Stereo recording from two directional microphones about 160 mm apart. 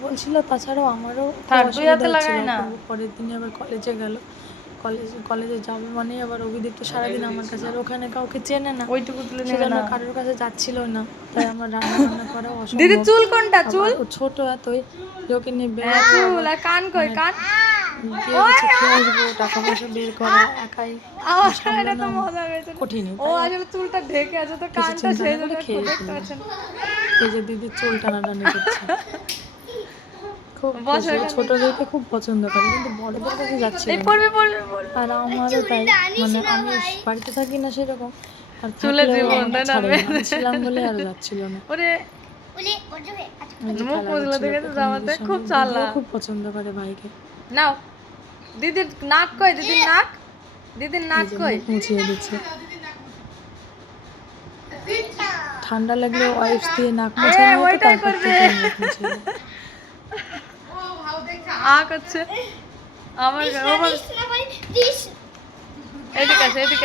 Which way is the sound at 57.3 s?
15° right (ahead or behind).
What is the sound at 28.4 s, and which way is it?
Speech, 10° right (ahead or behind).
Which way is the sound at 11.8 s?
Centre (ahead or behind).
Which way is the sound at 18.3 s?
10° right (ahead or behind).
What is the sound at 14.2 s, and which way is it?
Speech, 40° left (ahead or behind).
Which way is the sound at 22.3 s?
10° right (ahead or behind).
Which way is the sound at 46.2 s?
40° left (ahead or behind).